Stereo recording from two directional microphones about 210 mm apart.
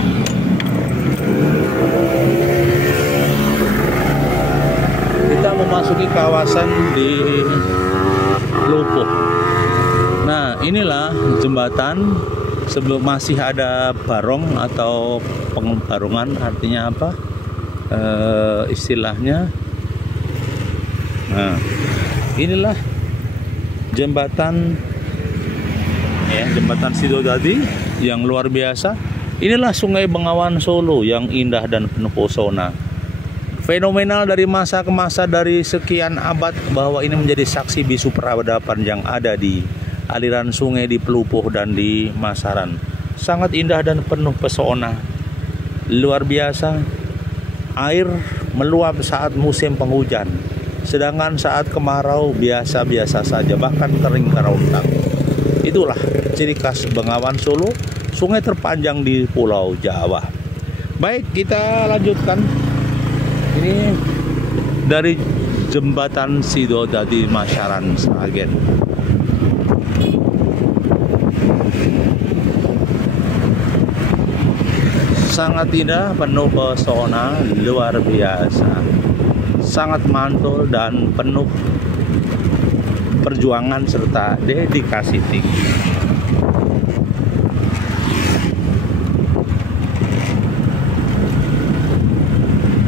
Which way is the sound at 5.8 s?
5° left (ahead or behind).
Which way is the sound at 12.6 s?
20° left (ahead or behind).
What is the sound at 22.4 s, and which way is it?
Speech, 15° left (ahead or behind).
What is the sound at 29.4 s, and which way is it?
Speech, centre (ahead or behind).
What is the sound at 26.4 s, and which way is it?
Speech, 10° left (ahead or behind).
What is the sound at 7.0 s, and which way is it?
Vehicle, 20° left (ahead or behind).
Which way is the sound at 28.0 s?
35° left (ahead or behind).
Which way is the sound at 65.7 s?
20° left (ahead or behind).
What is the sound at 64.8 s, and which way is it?
Speech, centre (ahead or behind).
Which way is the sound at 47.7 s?
10° left (ahead or behind).